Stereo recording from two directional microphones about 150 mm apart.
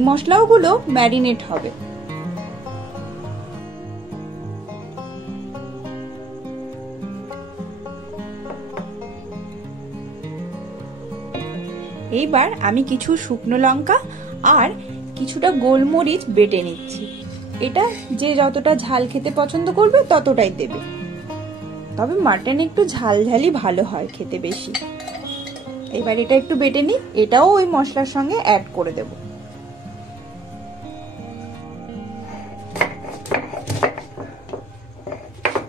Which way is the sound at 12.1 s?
45° right (ahead or behind).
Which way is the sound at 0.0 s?
35° right (ahead or behind).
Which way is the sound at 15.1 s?
35° right (ahead or behind).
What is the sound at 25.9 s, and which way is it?
A woman's voice, 30° right (ahead or behind).